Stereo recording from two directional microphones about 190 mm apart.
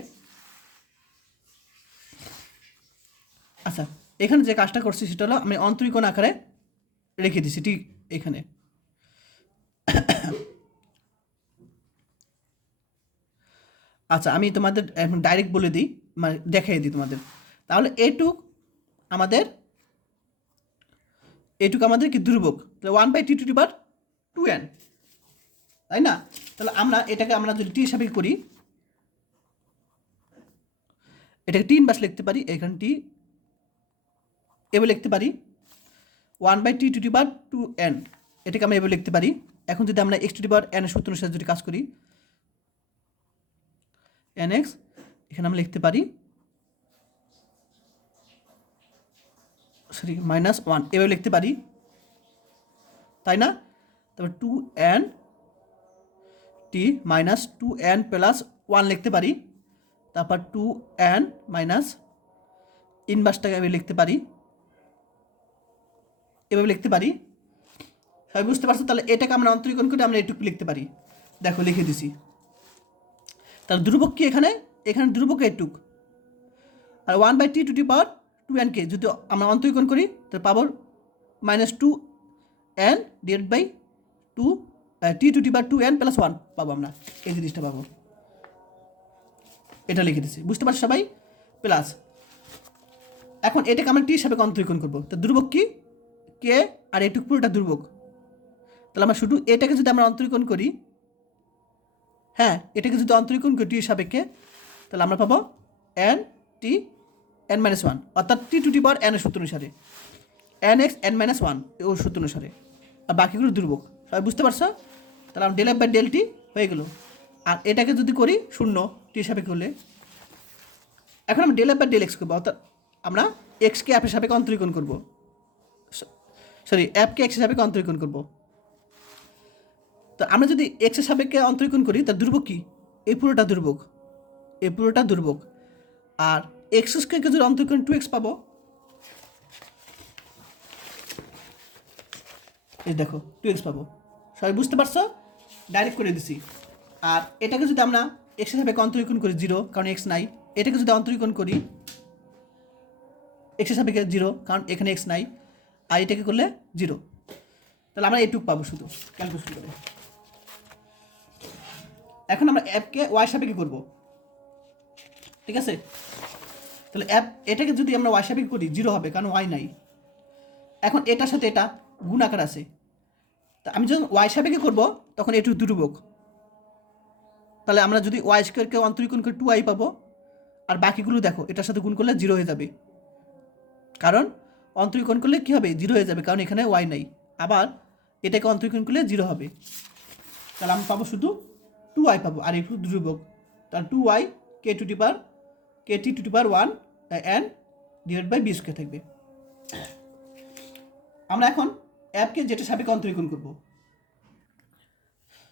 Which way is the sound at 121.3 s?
45° left (ahead or behind).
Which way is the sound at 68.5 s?
45° left (ahead or behind).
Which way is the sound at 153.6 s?
40° left (ahead or behind).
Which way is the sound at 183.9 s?
55° left (ahead or behind).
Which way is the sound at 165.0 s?
40° left (ahead or behind).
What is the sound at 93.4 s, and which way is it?
Speech, 40° left (ahead or behind).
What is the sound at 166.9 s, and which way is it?
Speech, 45° left (ahead or behind).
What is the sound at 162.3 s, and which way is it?
Speech, 40° left (ahead or behind).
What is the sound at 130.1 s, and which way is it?
Speech, 50° left (ahead or behind).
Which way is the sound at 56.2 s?
55° left (ahead or behind).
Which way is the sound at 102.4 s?
50° left (ahead or behind).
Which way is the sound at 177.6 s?
55° left (ahead or behind).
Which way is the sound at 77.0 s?
55° left (ahead or behind).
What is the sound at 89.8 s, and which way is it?
A woman's voice, 45° left (ahead or behind).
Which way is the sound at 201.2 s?
40° left (ahead or behind).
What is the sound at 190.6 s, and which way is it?
Speech, 40° left (ahead or behind).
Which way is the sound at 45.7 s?
55° left (ahead or behind).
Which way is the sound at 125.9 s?
50° left (ahead or behind).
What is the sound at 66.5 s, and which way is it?
Speech, 55° left (ahead or behind).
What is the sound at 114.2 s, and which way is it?
Speech, 50° left (ahead or behind).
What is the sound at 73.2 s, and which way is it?
A woman's voice, 45° left (ahead or behind).